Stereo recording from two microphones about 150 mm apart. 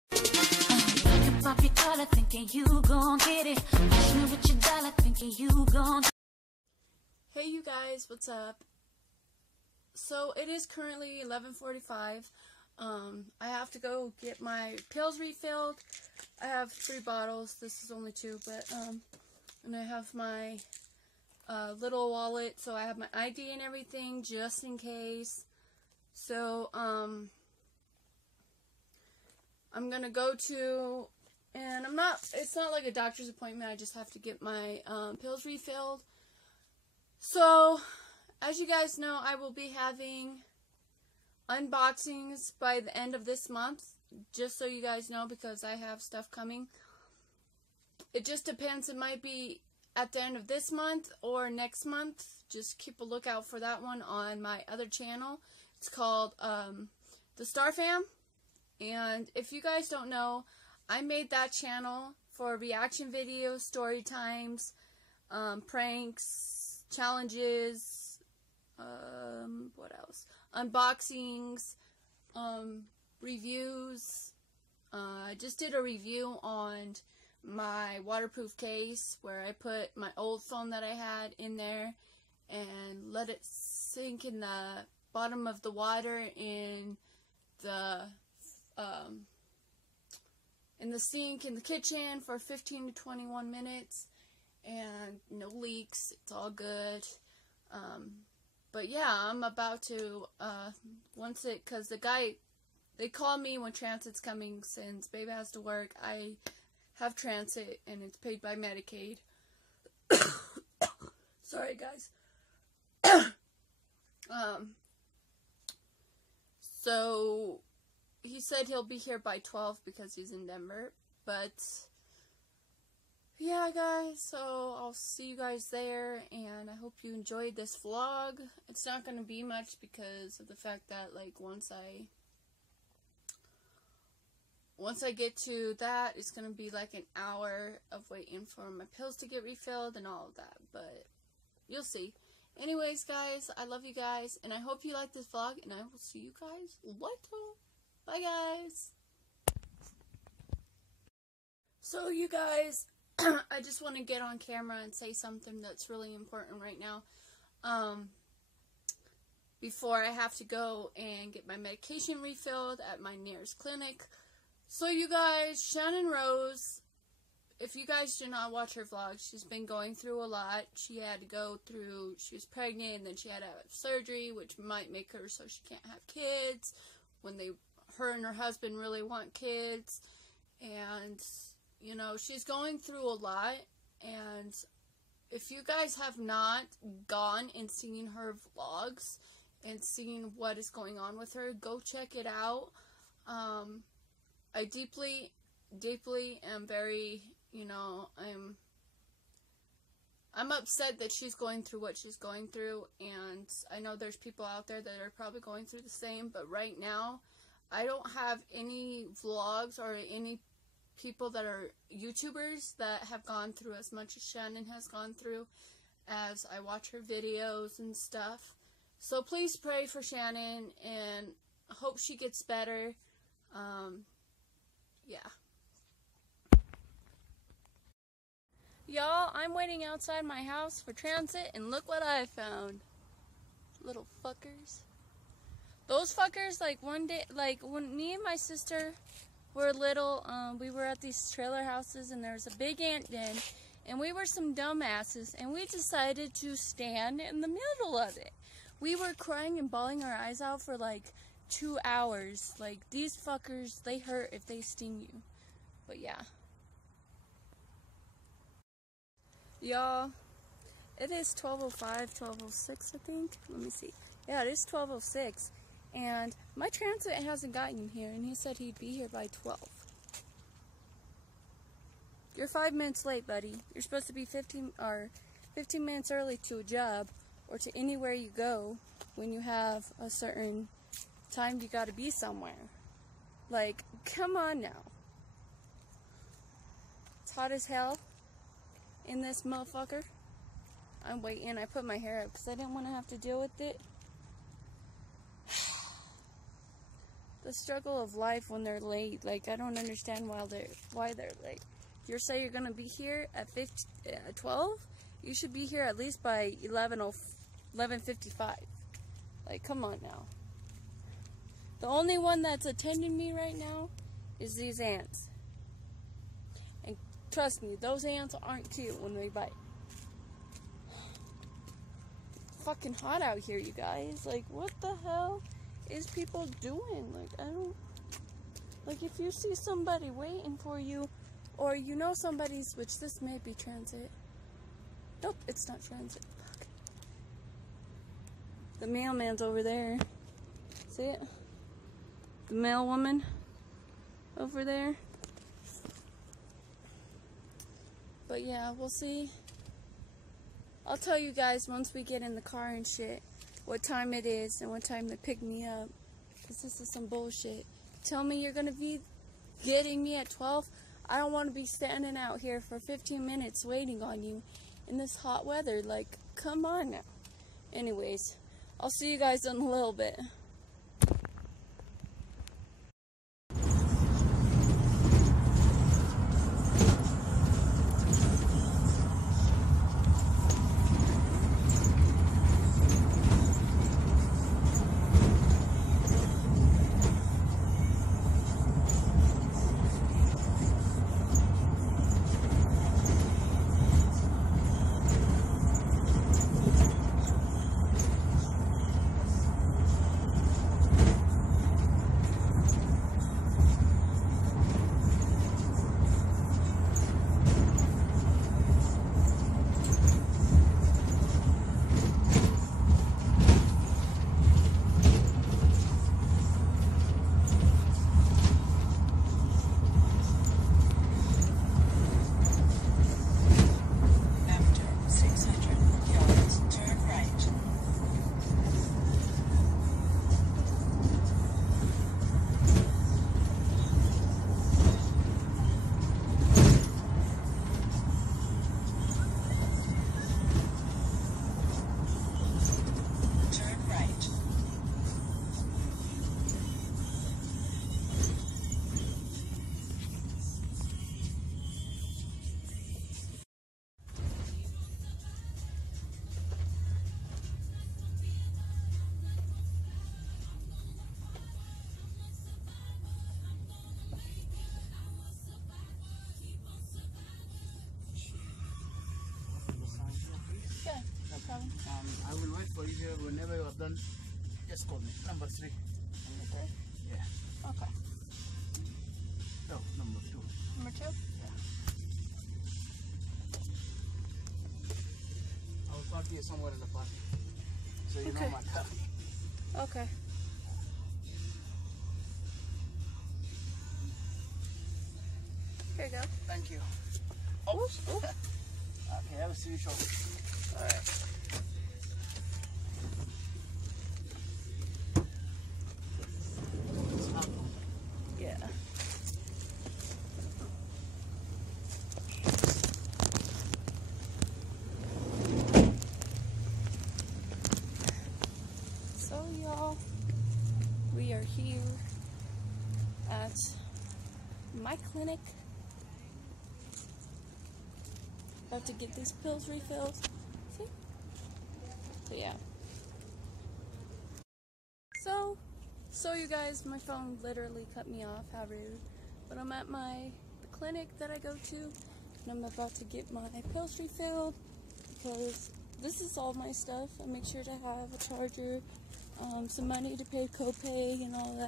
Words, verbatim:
Pop your collar, thinking you gon' get it. Push me with your dollar, thinking you gon'. Hey you guys, what's up? So it is currently eleven forty-five. Um, I have to go get my pills refilled. I have three bottles. This is only two, but um, and I have my uh, little wallet, so I have my I D and everything just in case. So um, I'm gonna go to. And I'm not, it's not like a doctor's appointment, I just have to get my um, pills refilled. So, as you guys know, I will be having unboxings by the end of this month, just so you guys know, because I have stuff coming. It just depends, it might be at the end of this month or next month. Just keep a lookout for that one on my other channel. It's called um, The Star Fam. And if you guys don't know, I made that channel for reaction videos, story times, um, pranks, challenges, um, what else? Unboxings, um, reviews. Uh, I just did a review on my waterproof case where I put my old phone that I had in there and let it sink in the bottom of the water in the um, in the sink in the kitchen for fifteen to twenty-one minutes, and no leaks, it's all good. Um, but yeah, I'm about to, uh, once it, cause the guy, they call me when transit's coming, since baby has to work. I have transit, and it's paid by Medicaid. Sorry guys. um, so, he said he'll be here by twelve because he's in Denver, but yeah guys, so I'll see you guys there, and I hope you enjoyed this vlog. It's not going to be much because of the fact that, like, once I once I get to that, it's going to be like an hour of waiting for my pills to get refilled and all of that, but you'll see. Anyways guys, I love you guys, and I hope you like this vlog, and I will see you guys later. Bye guys. So you guys, I just want to get on camera and say something that's really important right now. Um, before I have to go and get my medication refilled at my nearest clinic. So you guys, Shannon Rose, if you guys do not watch her vlog, she's been going through a lot. She had to go through, she was pregnant, and then she had to have surgery, which might make her so she can't have kids when they her and her husband really want kids, and you know, she's going through a lot. And if you guys have not gone and seen her vlogs and seen what is going on with her, go check it out. um, I deeply deeply am very, you know, I'm I'm upset that she's going through what she's going through, and I know there's people out there that are probably going through the same, but right now I don't have any vlogs or any people that are YouTubers that have gone through as much as Shannon has gone through, as I watch her videos and stuff. So please pray for Shannon, and hope she gets better. Um, yeah. Y'all, I'm waiting outside my house for transit, and look what I found. Little fuckers. Those fuckers, like, one day, like, when me and my sister were little, um, we were at these trailer houses, and there was a big ant den, and we were some dumbasses, and we decided to stand in the middle of it. We were crying and bawling our eyes out for, like, two hours. Like, these fuckers, they hurt if they sting you. But, yeah. Y'all, it is twelve oh five, twelve oh six, I think. Let me see. Yeah, it is twelve oh six. And my transit hasn't gotten here, and he said he'd be here by twelve. You're five minutes late, buddy. You're supposed to be fifteen or fifteen minutes early to a job or to anywhere you go when you have a certain time you gotta be somewhere. Like, come on now. It's hot as hell. in this motherfucker. I'm waiting. I put my hair up because I didn't want to have to deal with it. The struggle of life when they're late. Like, I don't understand why they're, why they're late. You say you're going to be here at twelve, you should be here at least by eleven fifty-five. Like, come on now. The only one that's attending me right now is these ants. And trust me, those ants aren't cute when they bite. It's fucking hot out here, you guys. Like, what the hell is people doing? Like, I don't... Like, if you see somebody waiting for you, or you know somebody's... Which this may be transit. Nope, it's not transit. Fuck. The mailman's over there. See it? The mail woman over there. But yeah, we'll see. I'll tell you guys once we get in the car and shit what time it is and what time they pick me up. Because this is some bullshit. Tell me you're going to be getting me at twelve. I don't want to be standing out here for fifteen minutes waiting on you in this hot weather. Like, come on now. Anyways, I'll see you guys in a little bit. Um, I will wait for you here. Whenever you are done, just call me. Number three. Number three? Yeah. Okay. No, number two. Number two? Yeah. I will park you somewhere in the party. So you okay. know my car. Okay. Here you go. Thank you. Oh. Okay, I will see you shortly. Alright. Yeah. So y'all, we are here at my clinic. About to get these pills refilled. See? So yeah. So, so you guys, my phone literally cut me off. How rude. But I'm at my the clinic that I go to, and I'm about to get my pills refilled because this is all my stuff. I make sure to have a charger, um, some money to pay copay and all that.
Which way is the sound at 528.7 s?
35° left (ahead or behind).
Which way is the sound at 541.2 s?
20° left (ahead or behind).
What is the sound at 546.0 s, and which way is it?
A woman's voice, 30° left (ahead or behind).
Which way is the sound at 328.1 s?
90° right.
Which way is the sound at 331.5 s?
20° left (ahead or behind).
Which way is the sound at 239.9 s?
Centre (ahead or behind).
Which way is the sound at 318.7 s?
15° left (ahead or behind).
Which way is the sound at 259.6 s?
25° left (ahead or behind).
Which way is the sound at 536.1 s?
25° left (ahead or behind).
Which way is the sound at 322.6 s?
20° left (ahead or behind).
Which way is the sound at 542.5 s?
30° left (ahead or behind).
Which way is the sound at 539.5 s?
Centre (ahead or behind).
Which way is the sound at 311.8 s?
25° left (ahead or behind).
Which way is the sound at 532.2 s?
40° left (ahead or behind).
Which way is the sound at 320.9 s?
30° left (ahead or behind).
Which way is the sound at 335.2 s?
20° left (ahead or behind).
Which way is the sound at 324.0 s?
5° left (ahead or behind).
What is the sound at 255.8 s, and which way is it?
A woman's voice, 5° left (ahead or behind).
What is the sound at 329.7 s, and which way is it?
A woman's voice, 15° right (ahead or behind).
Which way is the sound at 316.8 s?
25° left (ahead or behind).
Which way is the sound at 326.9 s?
20° right (ahead or behind).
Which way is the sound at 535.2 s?
25° left (ahead or behind).